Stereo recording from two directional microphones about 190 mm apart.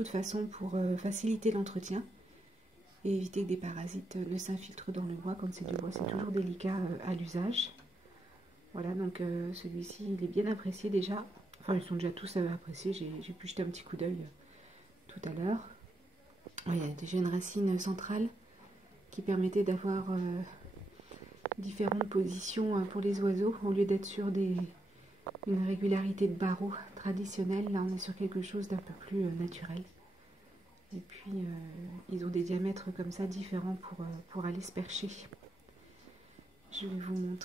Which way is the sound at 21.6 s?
40° right (ahead or behind).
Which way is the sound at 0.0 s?
35° right (ahead or behind).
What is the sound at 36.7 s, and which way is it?
Speech, 35° right (ahead or behind).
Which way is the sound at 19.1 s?
40° right (ahead or behind).